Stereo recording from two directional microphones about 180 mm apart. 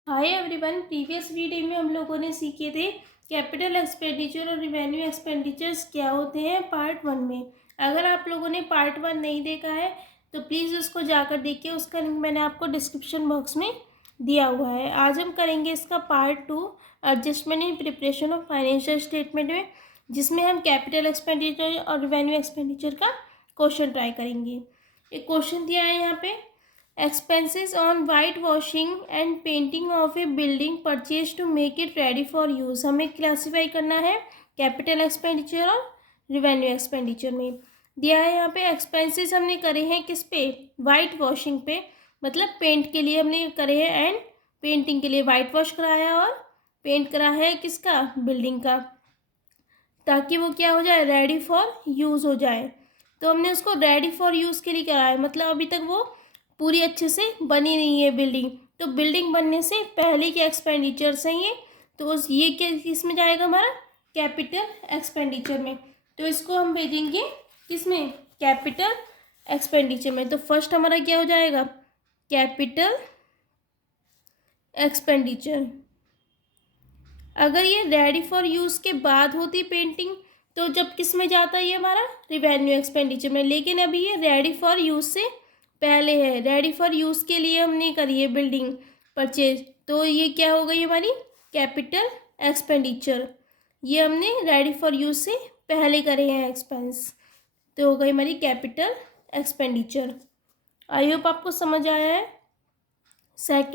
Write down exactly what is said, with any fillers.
Hi everyone, previous video में हम लोगों ने सीखे थे कैपिटल एक्सपेंडिचर और रिवेन्यू एक्सपेंडिचर्स क्या होते हैं पार्ट वन में। अगर आप लोगों ने पार्ट वन नहीं देखा है तो प्लीज़ उसको जाकर देखिए, उसका लिंक मैंने आपको डिस्क्रिप्शन बॉक्स में दिया हुआ है। आज हम करेंगे इसका part two, adjustment in preparation of financial statement में, जिसमें हम कैपिटल एक्सपेंडिचर और रिवेन्यू एक्सपेंडिचर का क्वेश्चन ट्राई करेंगे। एक क्वेश्चन दिया है यहाँ पे, expenses on whitewashing and painting of a building purchased to make it ready for use। हमें क्लासीफाई करना है कैपिटल एक्सपेंडिचर और रिवेन्यू एक्सपेंडिचर में। दिया है यहाँ पे एक्सपेंसेस हमने करे हैं किस पे, वाइट वॉशिंग पे, मतलब पेंट के लिए हमने करे हैं, एंड पेंटिंग के लिए वाइट वॉश कराया और पेंट करा है किसका, बिल्डिंग का, ताकि वो क्या हो जाए, रेडी फॉर यूज़ हो जाए। तो हमने उसको रेडी फॉर यूज़ के लिए कराया है, मतलब अभी तक वो पूरी अच्छे से बनी नहीं है बिल्डिंग, तो बिल्डिंग बनने से पहले के एक्सपेंडिचर्स हैं ये, तो उस ये क्या किस में जाएगा, हमारा कैपिटल एक्सपेंडिचर में। तो इसको हम भेजेंगे किस में, कैपिटल एक्सपेंडिचर में। तो फर्स्ट हमारा क्या हो जाएगा, कैपिटल एक्सपेंडिचर। अगर ये रेडी फॉर यूज़ के बाद होती पेंटिंग तो जब किस में जाता है ये हमारा, रिवेन्यू एक्सपेंडिचर में, लेकिन अभी ये रेडी फॉर यूज़ से पहले है, रेडी फॉर यूज़ के लिए हमने करी है बिल्डिंग परचेज, तो ये क्या हो गई हमारी कैपिटल एक्सपेंडिचर। ये हमने रेडी फॉर यूज़ से पहले करे हैं एक्सपेंस, तो हो गई हमारी कैपिटल एक्सपेंडिचर। आई होप आपको समझ आया है। सेकंड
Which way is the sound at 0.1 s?
30° left (ahead or behind).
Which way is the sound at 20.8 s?
45° left (ahead or behind).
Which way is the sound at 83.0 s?
45° left (ahead or behind).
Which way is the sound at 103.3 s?
45° left (ahead or behind).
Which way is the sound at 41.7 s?
45° left (ahead or behind).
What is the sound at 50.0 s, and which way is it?
A woman's voice, 45° left (ahead or behind).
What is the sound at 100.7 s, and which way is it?
Speech, 30° left (ahead or behind).